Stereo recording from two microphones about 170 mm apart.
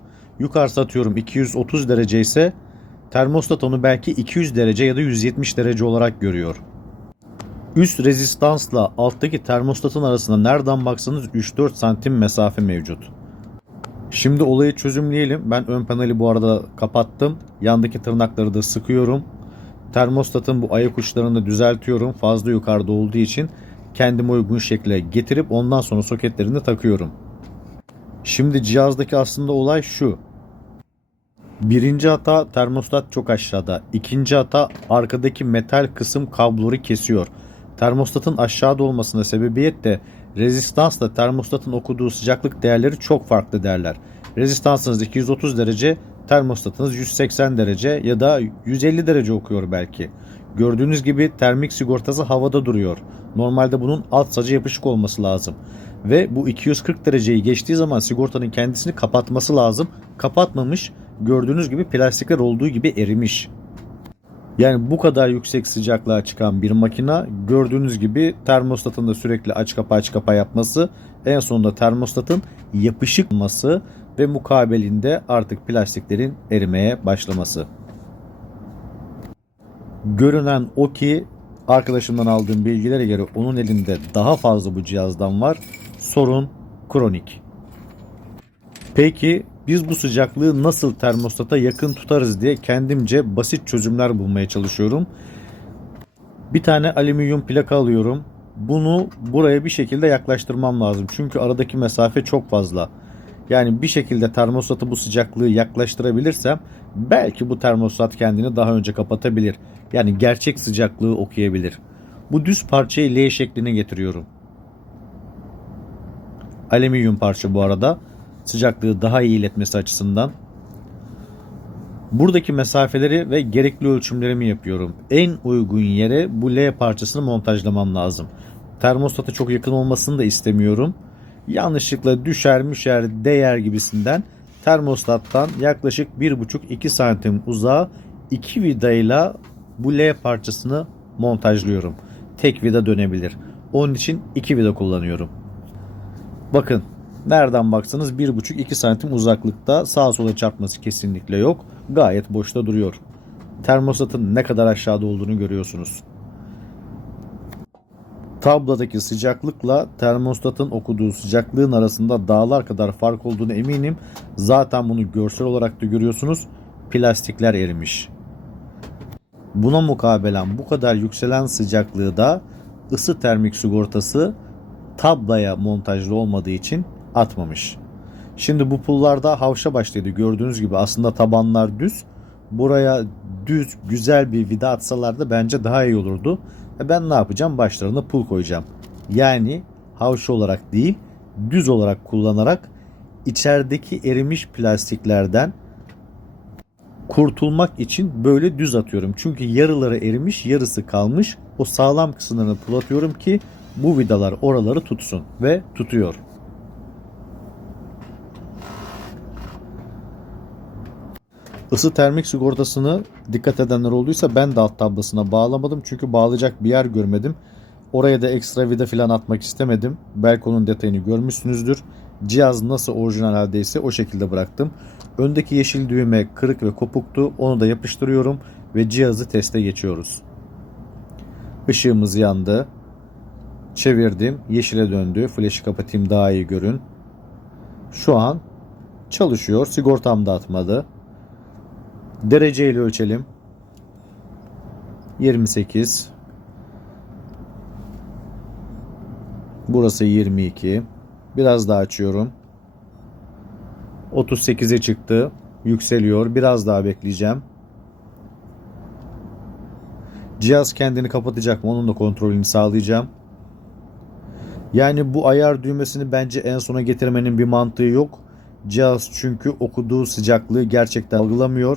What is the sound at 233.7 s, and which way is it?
Speech, 15° left (ahead or behind).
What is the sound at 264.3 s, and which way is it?
Speech, 15° left (ahead or behind).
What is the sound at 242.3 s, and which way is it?
Speech, 15° left (ahead or behind).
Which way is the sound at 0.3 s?
5° left (ahead or behind).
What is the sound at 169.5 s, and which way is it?
Speech, 15° left (ahead or behind).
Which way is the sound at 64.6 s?
10° left (ahead or behind).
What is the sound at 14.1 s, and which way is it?
Speech, 10° left (ahead or behind).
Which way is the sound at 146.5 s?
10° left (ahead or behind).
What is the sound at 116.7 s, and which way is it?
Speech, 10° left (ahead or behind).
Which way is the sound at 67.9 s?
10° left (ahead or behind).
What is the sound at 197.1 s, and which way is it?
A man's voice, 10° left (ahead or behind).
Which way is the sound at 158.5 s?
20° left (ahead or behind).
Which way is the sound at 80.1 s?
10° left (ahead or behind).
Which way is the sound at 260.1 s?
15° left (ahead or behind).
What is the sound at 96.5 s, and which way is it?
Speech, 10° left (ahead or behind).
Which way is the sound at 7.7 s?
5° left (ahead or behind).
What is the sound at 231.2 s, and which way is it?
Speech, 15° left (ahead or behind).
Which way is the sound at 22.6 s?
5° left (ahead or behind).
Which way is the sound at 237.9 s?
15° left (ahead or behind).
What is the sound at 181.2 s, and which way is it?
A man's voice, 15° left (ahead or behind).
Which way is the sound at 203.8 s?
15° left (ahead or behind).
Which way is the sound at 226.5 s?
15° left (ahead or behind).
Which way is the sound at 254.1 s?
10° left (ahead or behind).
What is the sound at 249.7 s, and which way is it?
Speech, 20° left (ahead or behind).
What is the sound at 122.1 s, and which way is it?
Speech, 10° left (ahead or behind).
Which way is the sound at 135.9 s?
10° left (ahead or behind).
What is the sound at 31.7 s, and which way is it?
Speech, 10° left (ahead or behind).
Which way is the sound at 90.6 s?
10° left (ahead or behind).